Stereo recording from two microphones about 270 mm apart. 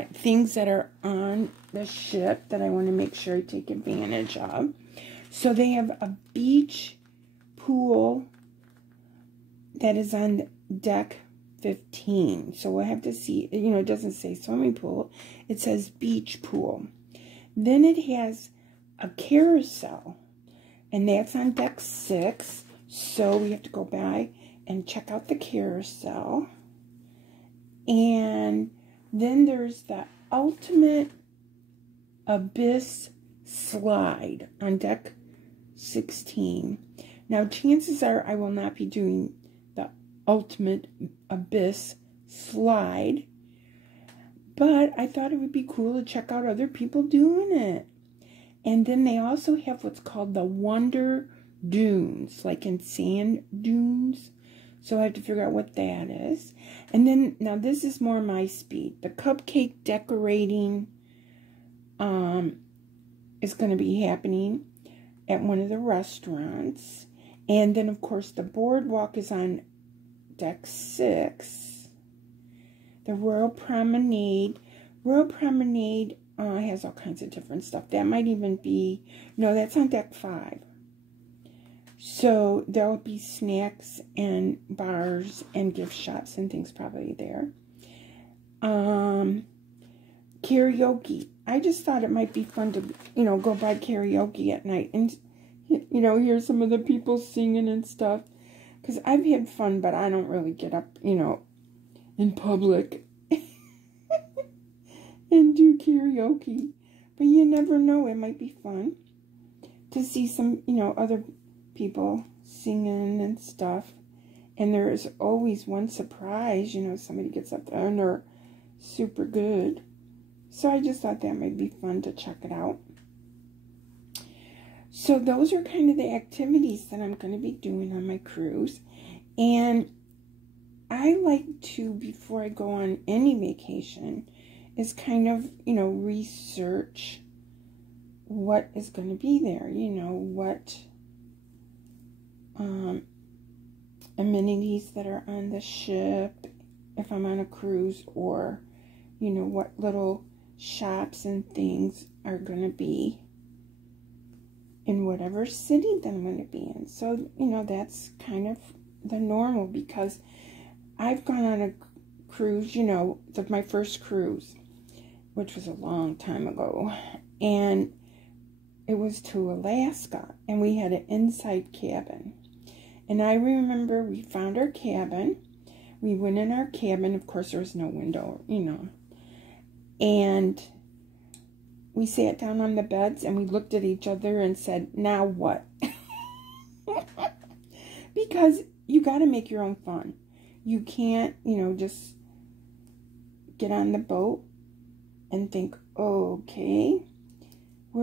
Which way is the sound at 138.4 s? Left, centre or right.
Right.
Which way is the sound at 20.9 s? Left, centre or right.
Right.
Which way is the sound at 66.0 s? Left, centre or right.
Right.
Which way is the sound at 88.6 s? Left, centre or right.
Right.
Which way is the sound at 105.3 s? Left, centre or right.
Right.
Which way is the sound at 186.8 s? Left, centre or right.
Right.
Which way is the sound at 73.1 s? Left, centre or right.
Right.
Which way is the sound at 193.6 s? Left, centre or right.
Right.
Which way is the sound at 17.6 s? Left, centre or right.
Right.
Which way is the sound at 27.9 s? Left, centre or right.
Right.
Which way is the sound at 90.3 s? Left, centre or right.
Right.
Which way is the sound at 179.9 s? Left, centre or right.
Right.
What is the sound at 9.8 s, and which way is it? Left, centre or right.
Speech, right.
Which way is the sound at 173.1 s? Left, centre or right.
Right.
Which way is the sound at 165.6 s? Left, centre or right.
Right.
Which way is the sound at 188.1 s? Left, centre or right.
Right.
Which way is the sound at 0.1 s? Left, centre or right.
Right.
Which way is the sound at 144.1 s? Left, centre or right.
Right.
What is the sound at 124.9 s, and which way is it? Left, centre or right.
A woman's voice, right.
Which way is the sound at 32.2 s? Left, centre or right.
Right.